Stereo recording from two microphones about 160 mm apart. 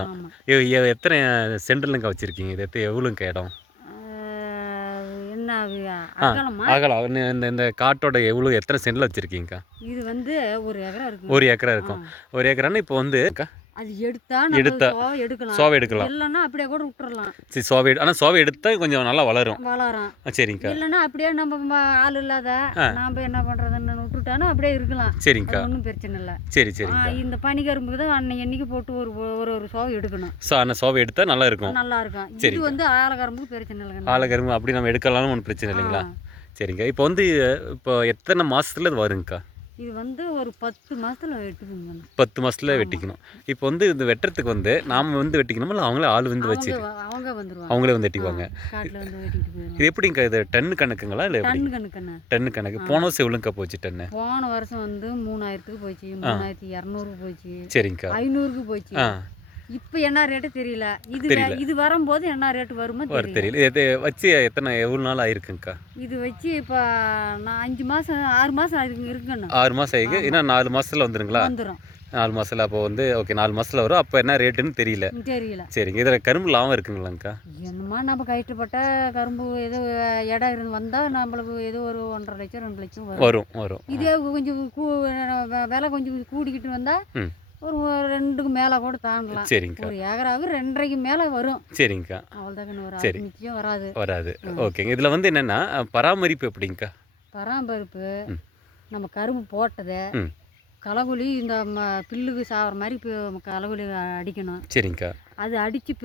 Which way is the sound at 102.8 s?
40° left (ahead or behind).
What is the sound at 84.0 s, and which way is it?
Speech, 65° left (ahead or behind).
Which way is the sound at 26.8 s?
50° left (ahead or behind).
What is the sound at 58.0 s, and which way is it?
Speech, 60° left (ahead or behind).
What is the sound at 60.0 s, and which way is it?
Speech, 40° left (ahead or behind).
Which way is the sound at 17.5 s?
15° right (ahead or behind).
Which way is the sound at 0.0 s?
10° right (ahead or behind).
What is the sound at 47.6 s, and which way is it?
Speech, 20° right (ahead or behind).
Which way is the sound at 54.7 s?
70° left (ahead or behind).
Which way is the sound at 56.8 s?
60° left (ahead or behind).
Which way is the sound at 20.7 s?
40° left (ahead or behind).